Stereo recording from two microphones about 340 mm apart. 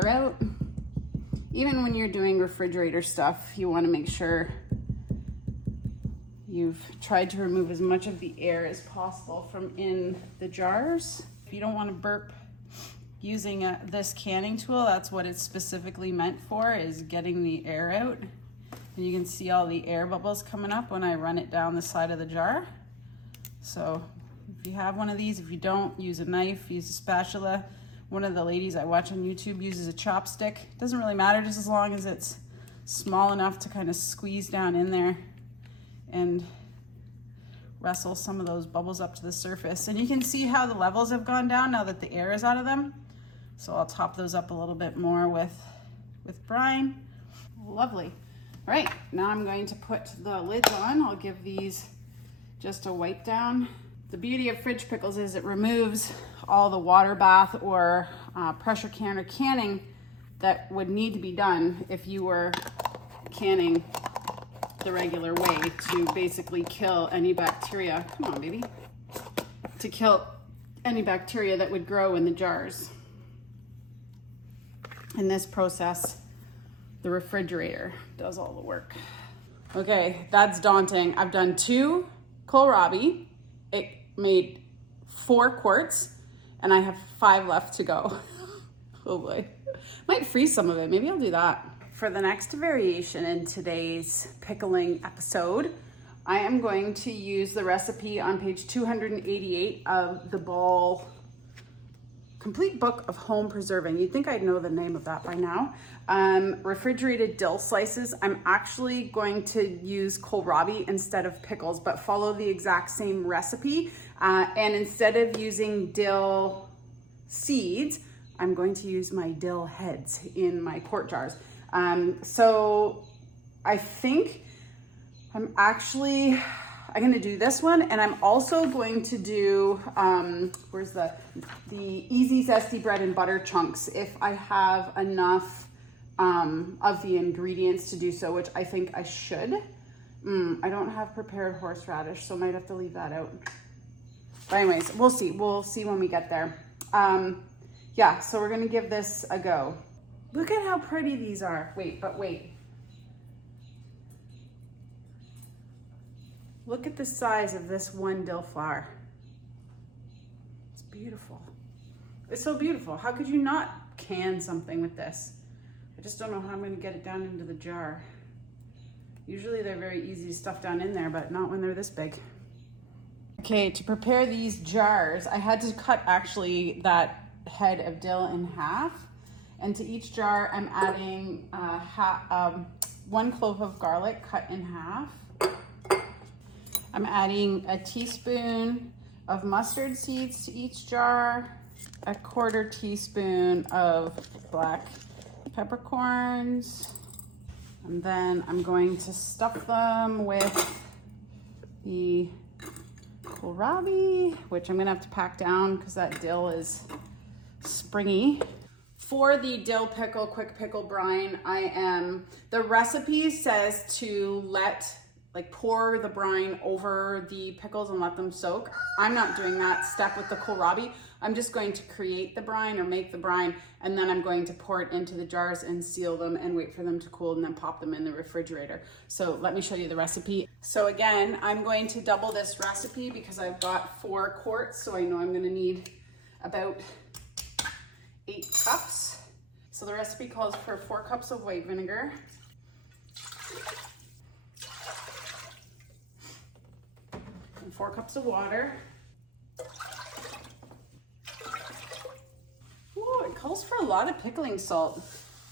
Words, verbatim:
out. Even when you're doing refrigerator stuff, you want to make sure you've tried to remove as much of the air as possible from in the jars. If you don't want to burp using a, this canning tool, that's what it's specifically meant for, is getting the air out. And you can see all the air bubbles coming up when I run it down the side of the jar. So if you have one of these, if you don't, use a knife, use a spatula. One of the ladies I watch on YouTube uses a chopstick. It doesn't really matter, just as long as it's small enough to kind of squeeze down in there and wrestle some of those bubbles up to the surface. And you can see how the levels have gone down now that the air is out of them. So I'll top those up a little bit more with, with brine. Lovely. All right, now I'm going to put the lids on. I'll give these just a wipe down. The beauty of fridge pickles is it removes all the water bath or uh, pressure can or canning that would need to be done if you were canning the regular way, to basically kill any bacteria. Come on, baby. To kill any bacteria that would grow in the jars. In this process, the refrigerator does all the work. Okay, that's daunting. I've done two kohlrabi. It made four quarts, and I have five left to go. Oh boy. Might freeze some of it. Maybe I'll do that. For the next variation in today's pickling episode, I am going to use the recipe on page two hundred eighty-eight of the Ball Complete Book of Home Preserving. You'd think I'd know the name of that by now. Um, refrigerated dill slices. I'm actually going to use kohlrabi instead of pickles, but follow the exact same recipe. Uh, and instead of using dill seeds, I'm going to use my dill heads in my quart jars. Um, so I think I'm actually, I'm going to do this one, and I'm also going to do, um, where's the, the Easy Zesty Bread and Butter chunks, if I have enough um, of the ingredients to do so, which I think I should. Mm, I don't have prepared horseradish, so I might have to leave that out. But anyways, we'll see. We'll see when we get there. Um, yeah, so we're going to give this a go. Look at how pretty these are. Wait, but wait. Look at the size of this one dill flower. It's beautiful. It's so beautiful. How could you not can something with this? I just don't know how I'm going to get it down into the jar. Usually they're very easy to stuff down in there, but not when they're this big. Okay, to prepare these jars, I had to cut actually that head of dill in half. And to each jar, I'm adding uh, ha um, one clove of garlic cut in half. I'm adding a teaspoon of mustard seeds to each jar, a quarter teaspoon of black peppercorns, and then I'm going to stuff them with the kohlrabi, which I'm gonna have to pack down because that dill is springy. For the dill pickle, quick pickle brine, I am, the recipe says to let, like pour the brine over the pickles and let them soak. I'm not doing that step with the kohlrabi. I'm just going to create the brine or make the brine, and then I'm going to pour it into the jars and seal them and wait for them to cool and then pop them in the refrigerator. So let me show you the recipe. So again, I'm going to double this recipe because I've got four quarts, so I know I'm gonna need about eight cups. So the recipe calls for four cups of white vinegar, and four cups of water. Ooh, it calls for a lot of pickling salt.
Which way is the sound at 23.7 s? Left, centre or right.
Centre.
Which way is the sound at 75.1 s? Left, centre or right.
Centre.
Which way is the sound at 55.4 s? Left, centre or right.
Centre.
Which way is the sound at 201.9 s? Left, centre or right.
Centre.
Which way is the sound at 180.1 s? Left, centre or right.
Centre.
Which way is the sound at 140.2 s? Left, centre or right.
Centre.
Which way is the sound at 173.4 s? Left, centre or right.
Centre.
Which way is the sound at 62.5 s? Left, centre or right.
Centre.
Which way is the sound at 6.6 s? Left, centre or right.
Centre.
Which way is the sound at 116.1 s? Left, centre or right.
Centre.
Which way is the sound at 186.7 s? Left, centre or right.
Centre.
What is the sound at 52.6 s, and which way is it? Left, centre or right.
Speech, left.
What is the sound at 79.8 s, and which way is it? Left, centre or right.
A woman's voice, centre.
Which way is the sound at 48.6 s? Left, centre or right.
Centre.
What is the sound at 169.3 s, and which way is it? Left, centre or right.
Speech, centre.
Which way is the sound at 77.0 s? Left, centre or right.
Centre.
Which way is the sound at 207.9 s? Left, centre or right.
Centre.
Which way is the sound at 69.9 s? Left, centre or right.
Left.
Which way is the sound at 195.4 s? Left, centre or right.
Centre.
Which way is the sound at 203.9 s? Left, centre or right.
Right.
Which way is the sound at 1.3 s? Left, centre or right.
Centre.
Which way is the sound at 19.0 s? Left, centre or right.
Centre.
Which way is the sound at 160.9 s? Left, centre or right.
Centre.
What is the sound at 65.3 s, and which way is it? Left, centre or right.
Speech, centre.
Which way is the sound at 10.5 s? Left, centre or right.
Centre.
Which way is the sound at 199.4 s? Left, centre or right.
Centre.